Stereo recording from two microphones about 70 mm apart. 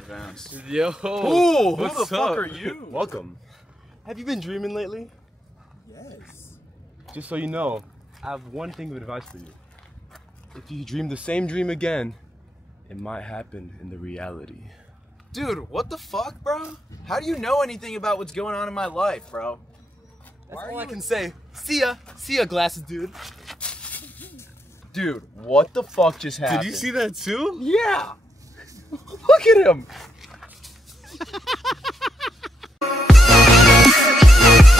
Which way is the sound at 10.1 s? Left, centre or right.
Centre.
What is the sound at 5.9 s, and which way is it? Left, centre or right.
Roaring cats, left.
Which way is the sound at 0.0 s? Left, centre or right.
Centre.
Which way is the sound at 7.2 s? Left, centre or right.
Centre.